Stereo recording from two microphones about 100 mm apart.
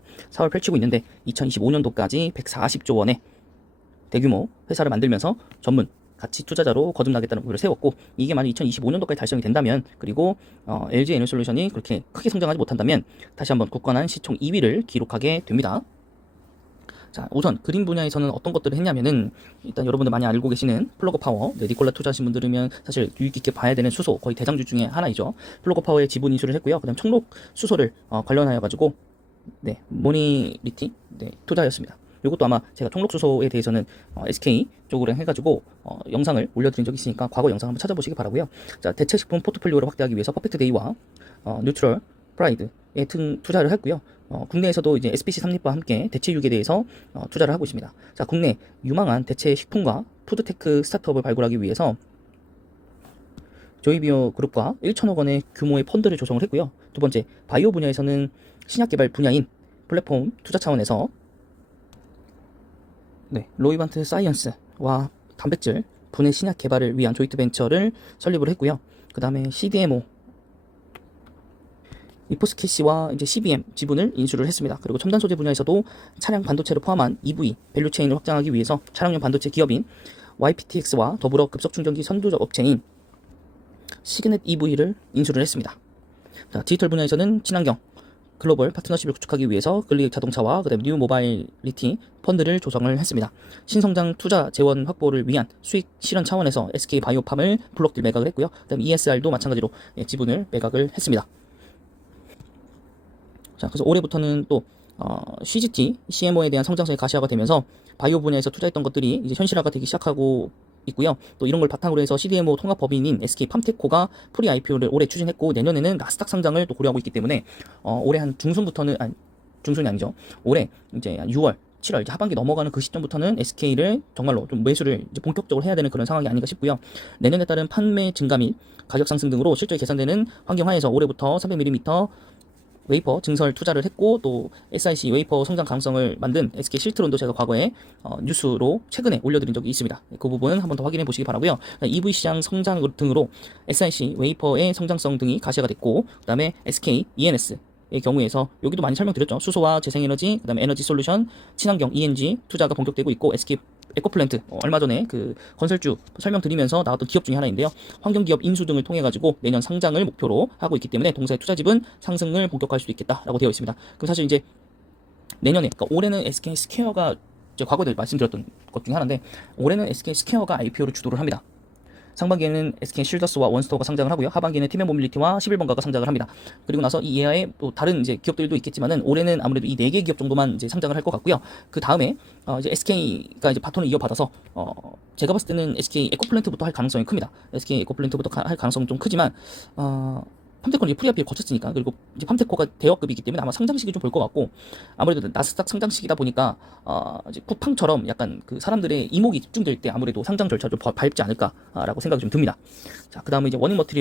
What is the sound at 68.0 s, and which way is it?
Speech, 30° right (ahead or behind).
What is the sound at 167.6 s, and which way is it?
Speech, 55° right (ahead or behind).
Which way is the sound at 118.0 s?
40° right (ahead or behind).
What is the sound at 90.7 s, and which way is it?
Speech, 45° right (ahead or behind).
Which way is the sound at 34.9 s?
10° right (ahead or behind).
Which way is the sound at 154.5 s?
35° right (ahead or behind).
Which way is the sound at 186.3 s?
40° right (ahead or behind).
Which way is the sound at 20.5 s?
35° right (ahead or behind).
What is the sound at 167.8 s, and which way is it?
Speech, 35° right (ahead or behind).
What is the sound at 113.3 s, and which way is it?
Speech, 50° right (ahead or behind).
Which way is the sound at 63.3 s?
30° right (ahead or behind).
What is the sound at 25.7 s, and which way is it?
Speech, 25° right (ahead or behind).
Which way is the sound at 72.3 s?
40° right (ahead or behind).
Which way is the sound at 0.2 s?
25° right (ahead or behind).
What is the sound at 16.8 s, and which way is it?
Speech, 55° right (ahead or behind).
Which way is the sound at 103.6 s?
55° right (ahead or behind).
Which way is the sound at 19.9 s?
20° right (ahead or behind).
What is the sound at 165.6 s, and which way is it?
Speech, 45° right (ahead or behind).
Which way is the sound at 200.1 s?
25° right (ahead or behind).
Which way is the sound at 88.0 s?
45° right (ahead or behind).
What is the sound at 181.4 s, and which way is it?
Speech, 40° right (ahead or behind).